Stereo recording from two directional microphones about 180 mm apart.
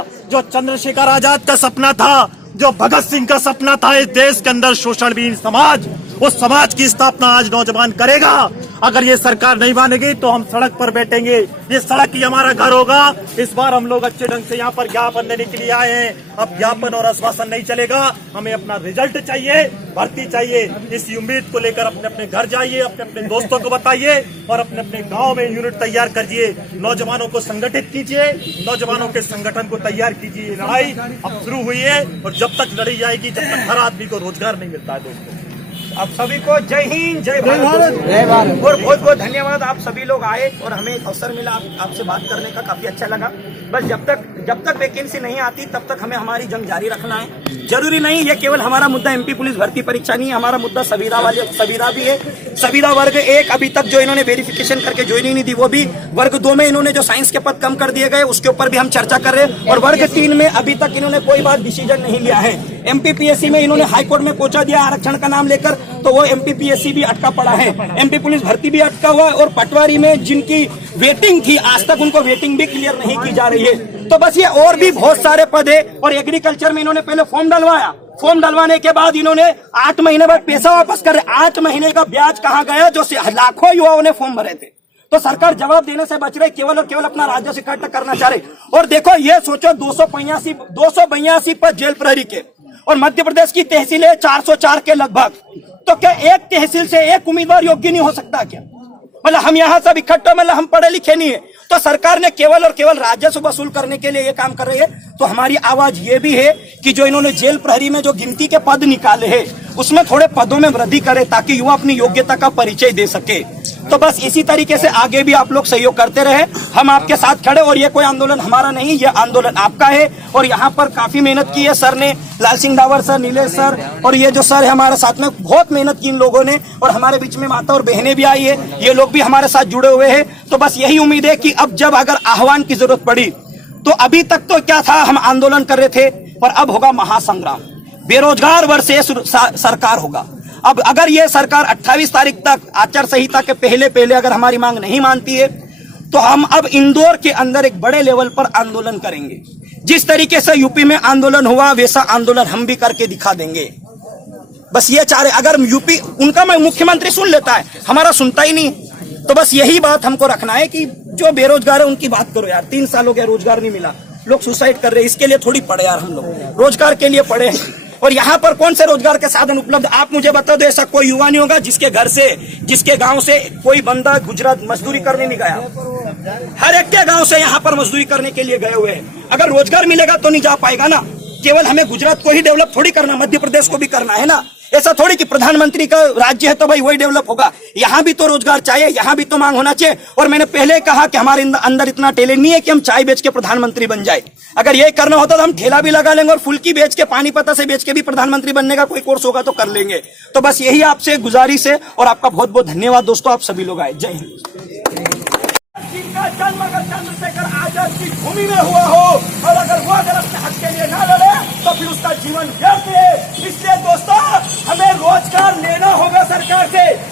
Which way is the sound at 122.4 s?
20° right (ahead or behind).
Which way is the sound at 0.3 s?
20° left (ahead or behind).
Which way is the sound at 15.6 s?
20° right (ahead or behind).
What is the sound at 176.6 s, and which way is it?
A man's voice, 25° right (ahead or behind).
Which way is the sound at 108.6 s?
10° right (ahead or behind).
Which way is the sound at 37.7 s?
50° left (ahead or behind).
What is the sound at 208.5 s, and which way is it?
Speech, centre (ahead or behind).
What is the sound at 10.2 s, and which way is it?
A man's voice, centre (ahead or behind).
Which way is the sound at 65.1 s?
20° left (ahead or behind).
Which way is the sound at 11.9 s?
Centre (ahead or behind).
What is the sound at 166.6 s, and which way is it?
A man's voice, 10° left (ahead or behind).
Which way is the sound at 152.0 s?
10° right (ahead or behind).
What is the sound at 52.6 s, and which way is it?
A man's voice, 5° left (ahead or behind).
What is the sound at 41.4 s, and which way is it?
A man's voice, 30° right (ahead or behind).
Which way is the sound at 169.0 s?
40° right (ahead or behind).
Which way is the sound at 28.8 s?
10° right (ahead or behind).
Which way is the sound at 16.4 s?
5° right (ahead or behind).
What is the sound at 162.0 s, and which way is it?
A man's voice, 40° left (ahead or behind).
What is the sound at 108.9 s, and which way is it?
A man's voice, 5° left (ahead or behind).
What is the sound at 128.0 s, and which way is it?
A man's voice, 5° right (ahead or behind).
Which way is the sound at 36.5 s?
Centre (ahead or behind).